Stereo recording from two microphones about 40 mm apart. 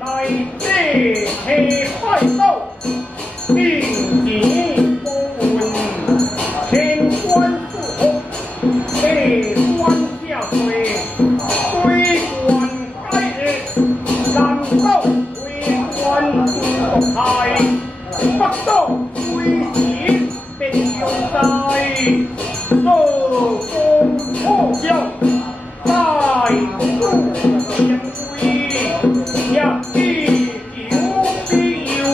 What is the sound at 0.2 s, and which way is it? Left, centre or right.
Speech, left.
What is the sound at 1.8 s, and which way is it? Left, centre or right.
Music, left.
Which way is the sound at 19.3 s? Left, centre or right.
Left.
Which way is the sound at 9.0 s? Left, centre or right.
Left.